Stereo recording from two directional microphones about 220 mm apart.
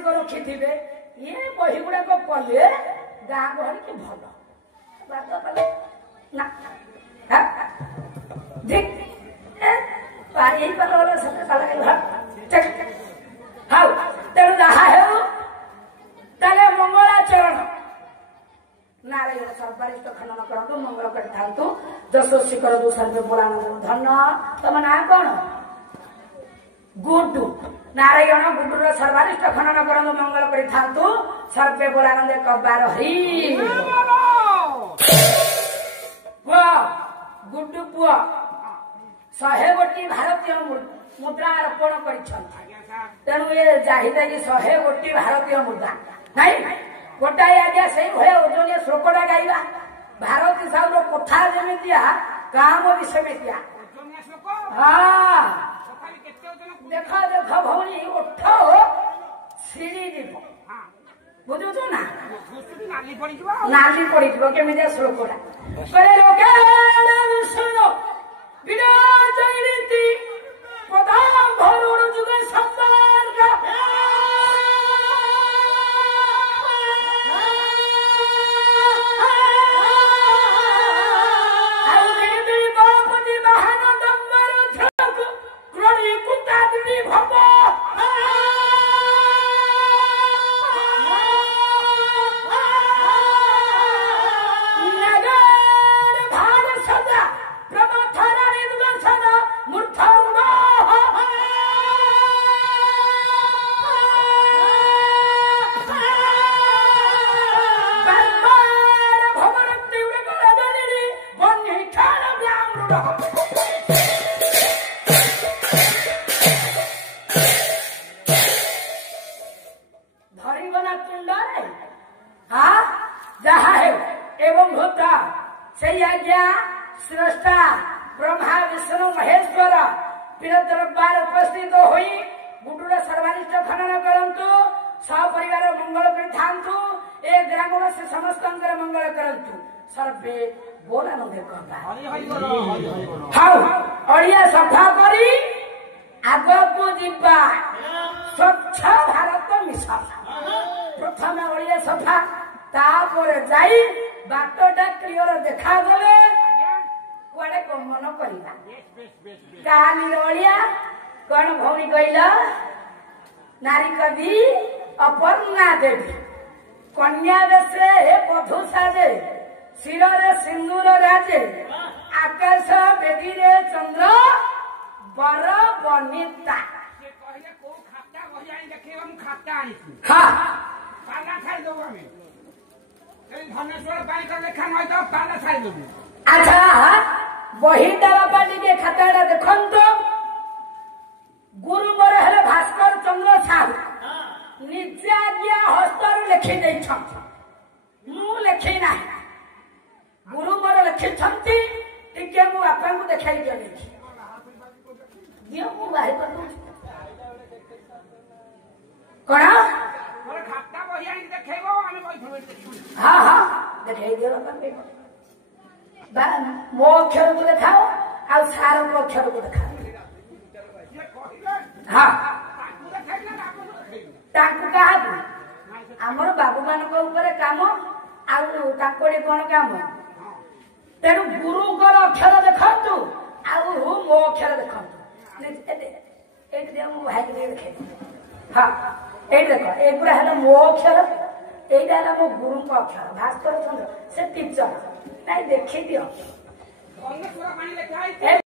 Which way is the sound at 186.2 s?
15° right (ahead or behind).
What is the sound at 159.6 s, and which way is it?
Speech, 55° right (ahead or behind).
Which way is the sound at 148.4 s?
55° right (ahead or behind).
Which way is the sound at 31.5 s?
55° right (ahead or behind).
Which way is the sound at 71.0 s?
55° right (ahead or behind).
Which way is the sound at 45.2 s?
55° right (ahead or behind).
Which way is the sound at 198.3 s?
55° right (ahead or behind).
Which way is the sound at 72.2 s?
55° right (ahead or behind).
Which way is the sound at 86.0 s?
55° right (ahead or behind).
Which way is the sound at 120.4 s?
55° right (ahead or behind).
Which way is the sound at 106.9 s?
55° right (ahead or behind).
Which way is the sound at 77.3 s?
55° right (ahead or behind).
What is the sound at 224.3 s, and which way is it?
A woman's voice, 55° right (ahead or behind).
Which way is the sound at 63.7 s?
55° right (ahead or behind).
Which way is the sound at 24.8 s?
55° right (ahead or behind).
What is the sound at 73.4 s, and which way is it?
Singing, 55° right (ahead or behind).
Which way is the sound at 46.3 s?
55° right (ahead or behind).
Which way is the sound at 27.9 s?
55° right (ahead or behind).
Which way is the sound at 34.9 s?
15° left (ahead or behind).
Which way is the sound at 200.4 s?
55° right (ahead or behind).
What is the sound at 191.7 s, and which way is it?
Speech, 55° right (ahead or behind).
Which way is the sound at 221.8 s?
55° right (ahead or behind).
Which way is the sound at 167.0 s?
55° right (ahead or behind).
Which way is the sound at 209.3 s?
55° right (ahead or behind).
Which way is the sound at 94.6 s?
55° right (ahead or behind).